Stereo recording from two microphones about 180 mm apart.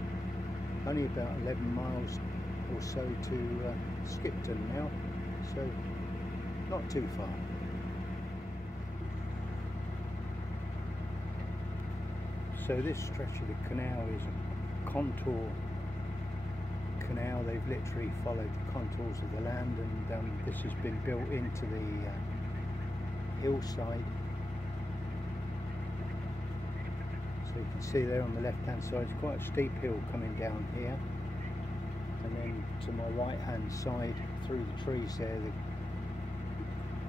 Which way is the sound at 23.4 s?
20° left (ahead or behind).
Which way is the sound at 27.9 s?
15° left (ahead or behind).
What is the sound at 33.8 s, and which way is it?
Speech, 20° left (ahead or behind).